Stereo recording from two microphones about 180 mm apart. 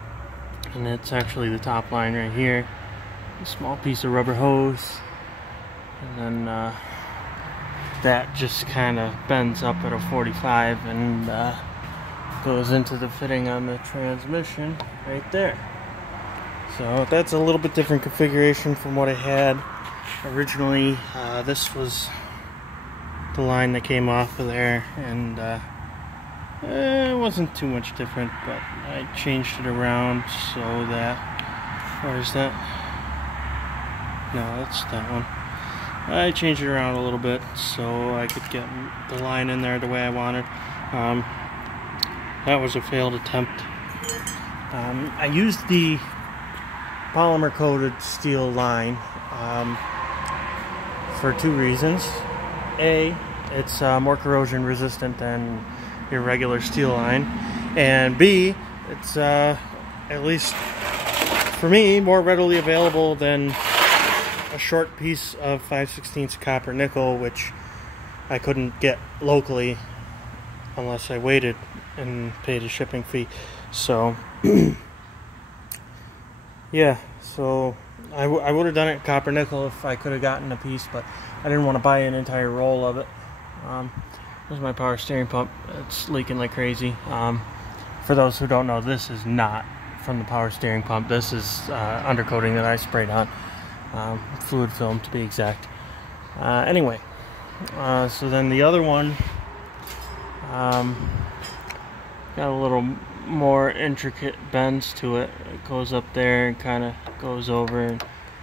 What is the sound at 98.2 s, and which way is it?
Speech, 35° left (ahead or behind).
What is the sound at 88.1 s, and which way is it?
Speech, 25° left (ahead or behind).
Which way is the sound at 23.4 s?
5° left (ahead or behind).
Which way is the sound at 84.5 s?
5° left (ahead or behind).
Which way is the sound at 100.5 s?
25° left (ahead or behind).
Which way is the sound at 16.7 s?
25° left (ahead or behind).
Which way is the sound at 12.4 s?
30° left (ahead or behind).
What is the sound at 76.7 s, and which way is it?
Speech, 15° left (ahead or behind).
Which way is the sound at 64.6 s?
25° left (ahead or behind).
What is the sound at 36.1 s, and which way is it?
Speech, centre (ahead or behind).